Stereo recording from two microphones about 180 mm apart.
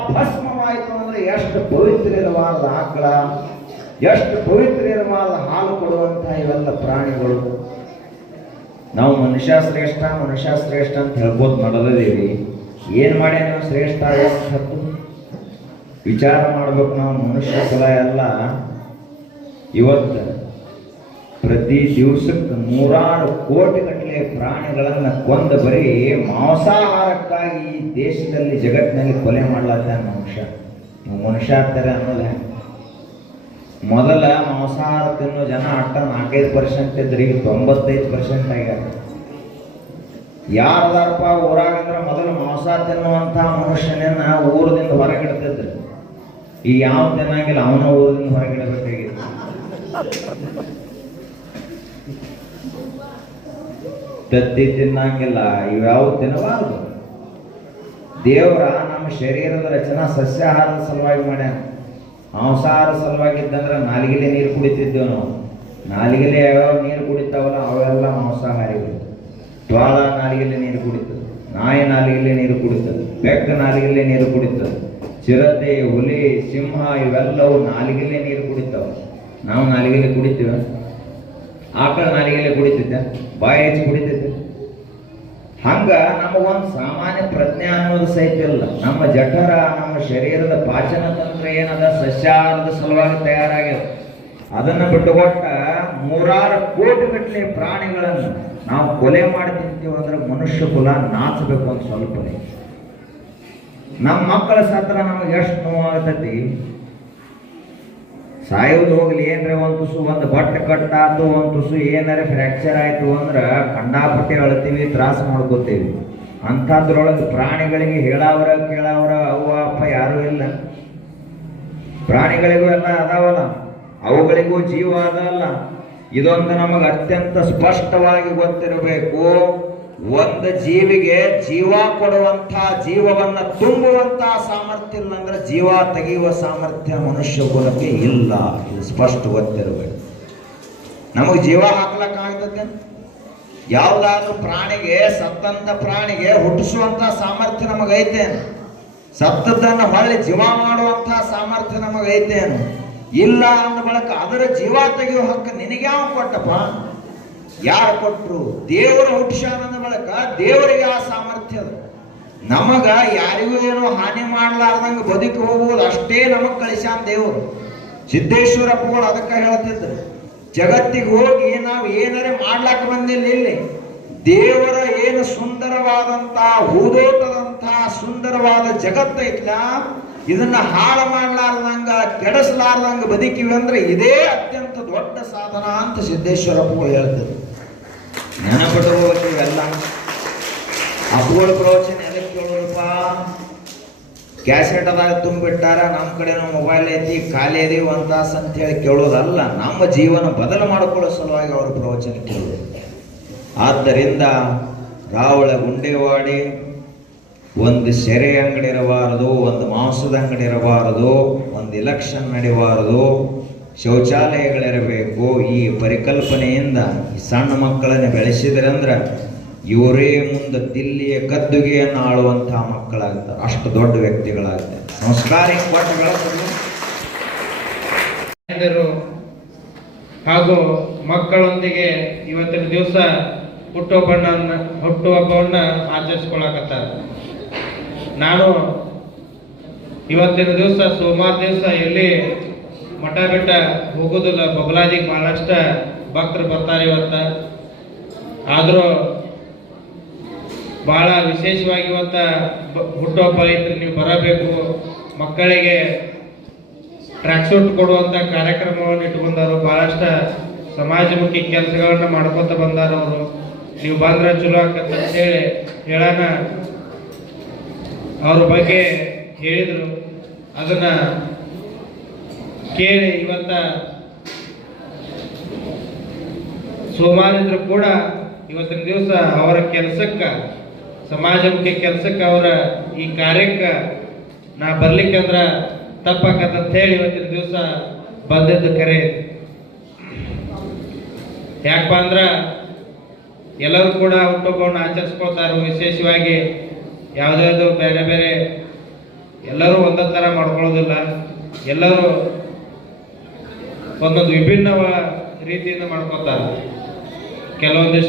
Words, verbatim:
ಭಸ್ಮವಾಯಿತು ಅಂದ್ರೆ ಎಷ್ಟು ಪವಿತ್ರವಾದ ಆಕಳ, ಎಷ್ಟು ಪವಿತ್ರವಾದ ಹಾಲು ಕೊಡುವಂತಹ ಇವೆಲ್ಲ ಪ್ರಾಣಿಗಳು. ನಾವು ಮನುಷ್ಯ ಶ್ರೇಷ್ಠ ಮನುಷ್ಯ ಶ್ರೇಷ್ಠ ಅಂತ ಹೇಳ್ಬೋದು ಮಾಡೋದೇವಿ. ಏನ್ ಮಾಡ್ಯ ನಾವು ಶ್ರೇಷ್ಠ ಎಷ್ಟು ವಿಚಾರ ಮಾಡ್ಬೇಕು. ನಾವು ಮನುಷ್ಯ ಕುಲ ಎಲ್ಲ ಇವತ್ತು ಪ್ರತಿ ದಿವಸಕ್ಕೆ ನೂರಾರು ಕೋಟಿ ಗಟ್ಟಲೆ ಪ್ರಾಣಿಗಳನ್ನ ಕೊಂದು ಬರೀ ಮಾಂಸಾಹಾರಕ್ಕಾಗಿ ದೇಶದಲ್ಲಿ ಜಗತ್ತಿನಲ್ಲಿ ಕೊಲೆ ಮಾಡ್ಲಾತ್ತಾನ ಮನುಷ್ಯ. ನೀವು ಮನುಷ್ಯ ಆಗ್ತಾರೆ ಅನ್ನೋದ ಮೊದಲ ಮಾಂಸಾಹಾರ ತಿನ್ನೋ ಜನ ಅಟ್ಟ ನಾಲ್ಕೈದು ಪರ್ಸೆಂಟ್ ಇದ್ರೆ ಈಗ ತೊಂಬತ್ತೈದು ಪರ್ಸೆಂಟ್ ಆಗ್ಯಾರ. ಯಾರದಾರಪ್ಪ ಊರಾಗಂದ್ರೆ ಮೊದಲು ಮಾಂಸ ತಿನ್ನುವಂಥ ಮನುಷ್ಯನನ್ನ ಊರದಿಂದ ಹೊರಗಿಡ್ತಿದ್ರು. ಈಗ ಯಾವ ತಿನ್ನಂಗಿಲ್ಲ, ಅವನ ಊರದಿಂದ ಹೊರಗಿಡಬೇಕಾಗಿದೆ. ತತ್ತಿ ತಿನ್ನಂಗಿಲ್ಲ, ಇವ್ಯಾವ ತಿನ್ನಬಾರದು. ದೇವರ ನಮ್ಮ ಶರೀರದ ರಚನಾ ಸಸ್ಯಾಹಾರದ ಸಲುವಾಗಿ ಮಾಡ್ಯಾನ. ಮಾಂಸಾಹಾರ ಸಲುವಾಗಿದ್ದಂದ್ರೆ ನಾಲಿಗೆಲೆ ನೀರು ಕುಡಿತಿದ್ದೇವೆ ನಾವು. ನಾಲಿಗೆಲೆ ಯಾವ್ಯಾವ ನೀರು ಕುಡಿತಾವಲ್ಲ ಅವೆಲ್ಲ ಮಾಂಸಾಹಾರಿಗಳು. ಜ್ವಾಳ ನಾಲಿಗೆಲೆ ನೀರು ಕುಡಿತದೆ, ನಾಯಿ ನಾಲಿಗೆಲೆ ನೀರು ಕುಡಿತದೆ, ಬೆಕ್ಕ ನಾಲಿಗೆಲೆ ನೀರು ಕುಡಿತದೆ, ಚಿರತೆ, ಹುಲಿ, ಸಿಂಹ ಇವೆಲ್ಲವು ನಾಲಿಗೆಲೆ ನೀರು ಕುಡಿತಾವ. ನಾವು ನಾಲಿಗೆಲೆ ಕುಡಿತೀವಿ. ಆಕಳ ನಾಲಿಗೆಲೆ ಕುಡಿತೈತೆ, ಬಾಯಿ ಹೆಚ್ಚು ಕುಡಿತೈತೆ. ಹಂಗ ನಮಗೊಂದು ಸಾಮಾನ್ಯ ಪ್ರಜ್ಞೆ ಅನ್ನೋದು ಸಹಿತ ಇಲ್ಲ. ನಮ್ಮ ಜಠರ, ನಮ್ಮ ಶರೀರದ ಪಾಚನ ತಂತ್ರ ಏನದ ಸಸ್ಯಾಹಾರದ ಸಲುವಾಗಿ ತಯಾರಾಗ್ಯದ. ಅದನ್ನು ಬಿಟ್ಟುಕೊಟ್ಟ ನೂರಾರು ಕೋಟಿ ಗಟ್ಟಲೆ ಪ್ರಾಣಿಗಳನ್ನು ನಾವು ಕೊಲೆ ಮಾಡಿ ತಿಂತೀವಿ ಅಂದ್ರೆ ಮನುಷ್ಯ ಕುಲ ನಾಚಬೇಕು ಅಂತ ಸ್ವಲ್ಪನೇ. ನಮ್ಮ ಮಕ್ಕಳ ಸತ್ರ ನಮಗೆ ಎಷ್ಟು ನೋವಾಗ್ತೈತಿ. ಸಾಯೋದು ಹೋಗ್ಲಿ, ಏನ್ರೆ ಒಂದು ತುಸು ಒಂದು ಬಟ್ಟೆ ಕಟ್ಟಾತು, ಒಂದು ತುಸು ಏನಾರ ಫ್ರ್ಯಾಕ್ಚರ್ ಆಯ್ತು ಅಂದ್ರೆ ಕಂಡಾಪಟ್ಟೆ ಅಳ್ತೀವಿ, ತ್ರಾಸ ಮಾಡ್ಕೋತೀವಿ. ಅಂಥದ್ರೊಳಗೆ ಪ್ರಾಣಿಗಳಿಗೆ ಹೇಳಾವ್ರ ಕೇಳಾವ್ರ ಅವ್ವ ಅಪ್ಪ ಯಾರೂ ಇಲ್ಲ. ಪ್ರಾಣಿಗಳಿಗೂ ಎಲ್ಲ ಅದಾವಲ್ಲ, ಅವುಗಳಿಗೂ ಜೀವ ಅದಲ್ಲ. ಇದೊಂದು ನಮಗೆ ಅತ್ಯಂತ ಸ್ಪಷ್ಟವಾಗಿ ಗೊತ್ತಿರಬೇಕು. ಒಂದು ಜೀವಿಗೆ ಜೀವ ಕೊಡುವಂಥ, ಜೀವವನ್ನ ತುಂಬುವಂತ ಸಾಮರ್ಥ್ಯ ಇಲ್ಲ ಅಂದ್ರೆ ಜೀವ ತೆಗೆಯುವ ಸಾಮರ್ಥ್ಯ ಮನುಷ್ಯ ಕುಲಕ್ಕೆ ಇಲ್ಲ. ಇದು ಸ್ಪಷ್ಟ ಗೊತ್ತಿರಬೇಕು. ನಮಗೆ ಜೀವ ಹಾಕ್ಲಕ್ಕ ಆಗ್ತದೆ. ಯಾವುದಾದ್ರೂ ಪ್ರಾಣಿಗೆ, ಸತ್ತಂತ ಪ್ರಾಣಿಗೆ ಹುಟ್ಟಿಸುವಂತ ಸಾಮರ್ಥ್ಯ ನಮಗೈತೇನು? ಸತ್ತದ್ದನ್ನು ಹೊಳ್ಳಿ ಜೀವ ಮಾಡುವಂತಹ ಸಾಮರ್ಥ್ಯ ನಮಗೈತೇನು? ಇಲ್ಲ ಅಂದ ಬಳಿಕ ಅದರ ಜೀವ ತೆಗೆಯುವ ಹಕ್ಕು ನಿನಗೆ ಯಾವ ಕೊಟ್ಟಪ್ಪ? ಯಾರು ಕೊಟ್ಟರು? ದೇವರ ಹುಟ್ಟಿಸ್ಯಾನಂದ ಬಳಕ ದೇವರಿಗೆ ಆ ಸಾಮರ್ಥ್ಯ ಅದ. ನಮಗ ಯಾರಿಗೂ ಏನೋ ಹಾನಿ ಮಾಡ್ಲಾರ್ದಂಗ ಬದುಕಿ ಹೋಗುವುದು ಅಷ್ಟೇ ನಮಗ್ ಕಳಿಸ್ಯಾನ ದೇವರು. ಸಿದ್ದೇಶ್ವರಪ್ಪಗಳು ಅದಕ್ಕೆ ಹೇಳ್ತಿದ್ರು, ಜಗತ್ತಿಗೆ ಹೋಗಿ ನಾವು ಏನಾರೇ ಮಾಡ್ಲಾಕ ಬಂದಿಲ್ಲ, ಇಲ್ಲಿ ದೇವರ ಏನು ಸುಂದರವಾದಂತ ಹೂದೋಟದಂತ ಸುಂದರವಾದ ಜಗತ್ತೈತ್ಲ, ಇದನ್ನ ಹಾಳು ಮಾಡ್ಲಾರ್ದಂಗ ಕೆಡಿಸಲಾರ್ದಂಗ ಬದುಕಿವಿ ಅಂದ್ರೆ ಇದೇ ಅತ್ಯಂತ ದೊಡ್ಡ ಸಾಧನ ಅಂತ ಸಿದ್ದೇಶ್ವರಪ್ಪಗಳು ಹೇಳ್ತಿದ್ರು. ನೆನಪಿಟ್ಟುಕೋಬೇಕು ಇವೆಲ್ಲ. ಅಪ್ಪುಗಳ ಪ್ರವಚನ ಎದಕ್ಕೆ ಕೇಳೋದಪ್ಪ? ಕ್ಯಾಸೆಟ್ ಅದಾಗ ತುಂಬಿಟ್ಟಾರ, ನಮ್ಮ ಕಡೆನೂ ಮೊಬೈಲ್ ಐತಿ, ಖಾಲಿ ಇದೀವಿ ಒಂದು ತಾಸು ಅಂತ ಹೇಳಿ ಕೇಳೋದಲ್ಲ, ನಮ್ಮ ಜೀವನ ಬದಲು ಮಾಡಿಕೊಳ್ಳೋ ಸಲುವಾಗಿ ಅವ್ರ ಪ್ರವಚನ ಕೇಳೋದು. ಆದ್ದರಿಂದ ರಾವಳ ಗುಂಡೇವಾಡಿ ಒಂದು ಸೆರೆ ಅಂಗಡಿ ಇರಬಾರದು, ಒಂದು ಮಾಂಸದ ಅಂಗಡಿ ಇರಬಾರದು, ಒಂದು ಇಲೆಕ್ಷನ್ ನಡೆಯಬಾರದು, ಶೌಚಾಲಯಗಳಿರಬೇಕು. ಈ ಪರಿಕಲ್ಪನೆಯಿಂದ ಸಣ್ಣ ಮಕ್ಕಳನ್ನು ಬೆಳೆಸಿದ್ರಂದ್ರೆ ಇವರೇ ಮುಂದೆ ದಿಲ್ಲಿಯ ಗದ್ದುಗೆಯನ್ನು ಆಳುವಂತಹ ಮಕ್ಕಳಾಗ್ತಾರೆ, ಅಷ್ಟು ದೊಡ್ಡ ವ್ಯಕ್ತಿಗಳಾಗ್ತಾರೆ. ಸಂಸ್ಕಾರಿಕ ಕೊಟ್ಟು ಬೆಳೆಸಲು ಹಾಗೂ ಮಕ್ಕಳೊಂದಿಗೆ ಇವತ್ತಿನ ದಿವಸ ಹುಟ್ಟುಹಬ್ಬನ್ನ ಹುಟ್ಟುಹಬ್ಬವನ್ನ ಆಚರಿಸ್ಕೊಳಕತ್ತಾರೆ. ನಾನು ಇವತ್ತಿನ ದಿವಸ ಸೋಮವಾರ ದಿವಸ ಎಲ್ಲಿ ಮಠ ಬಿಟ್ಟ ಹೋಗೋದಿಲ್ಲ, ಬೊಗಲಾದಿಗೆ ಬಹಳಷ್ಟ ಭಕ್ತರು ಬರ್ತಾರೆ ಇವತ್ತ. ಆದರೂ ಬಹಳ ವಿಶೇಷವಾಗಿ ಇವತ್ತ ಹುಟ್ಟುಹಬ್ಬ ಐತ್ರಿ, ನೀವು ಬರಬೇಕು. ಮಕ್ಕಳಿಗೆ ಟ್ರ್ಯಾಕ್ ಸೂಟ್ ಕೊಡುವಂಥ ಕಾರ್ಯಕ್ರಮವನ್ನು ಇಟ್ಕೊಂಡಾರು, ಬಹಳಷ್ಟ ಸಮಾಜಮುಖಿ ಕೆಲಸಗಳನ್ನ ಮಾಡ್ಕೊತ ಬಂದಾರ ಅವರು. ನೀವು ಬಂದ್ರೆ ಚಲೋ ಆಕತ್ತ ಅಂತ ಹೇಳಿ ಹೇಳೋಣ ಅವ್ರ ಬಗ್ಗೆ ಹೇಳಿದರು. ಅದನ್ನ ಕೇಳಿ ಇವತ್ತ ಸೋಮವಾರ ಇದ್ರು ಕೂಡ ಇವತ್ತಿನ ದಿವಸ ಅವರ ಕೆಲಸಕ್ಕೆ, ಸಮಾಜಮುಖಿ ಕೆಲಸಕ್ಕೆ, ಅವರ ಈ ಕಾರ್ಯಕ್ಕೆ ನಾ ಬರ್ಲಿಕ್ಕಂದ್ರ ತಪ್ಪಾಕತ್ತ ಹೇಳಿ ಇವತ್ತಿನ ದಿವಸ ಬಂದದ್ದು ಕರೆ. ಯಾಕಪ್ಪ ಅಂದ್ರ ಎಲ್ಲರೂ ಕೂಡ ಹುಟ್ಟುಹಬ್ಬವನ್ನು ಆಚರಿಸ್ಕೊಳ್ತಾರೆ. ವಿಶೇಷವಾಗಿ ಯಾವುದ್ಯಾವುದು ಬೇರೆ ಬೇರೆ ಎಲ್ಲರೂ ಒಂದೇ ಥರ ಮಾಡ್ಕೊಳ್ಳೋದಿಲ್ಲ, ಎಲ್ಲರೂ ಒಂದೊಂದು ವಿಭಿನ್ನ ರೀತಿಯಿಂದ ಮಾಡ್ಕೊತಾರೆ. ಕೆಲವೊಂದಿಷ್ಟು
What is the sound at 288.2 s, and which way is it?
A man's voice, 60° left (ahead or behind).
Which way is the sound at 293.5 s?
70° left (ahead or behind).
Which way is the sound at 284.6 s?
65° left (ahead or behind).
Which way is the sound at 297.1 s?
65° left (ahead or behind).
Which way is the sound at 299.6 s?
65° left (ahead or behind).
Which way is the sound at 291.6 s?
75° left (ahead or behind).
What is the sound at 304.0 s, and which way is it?
A man's voice, 60° left (ahead or behind).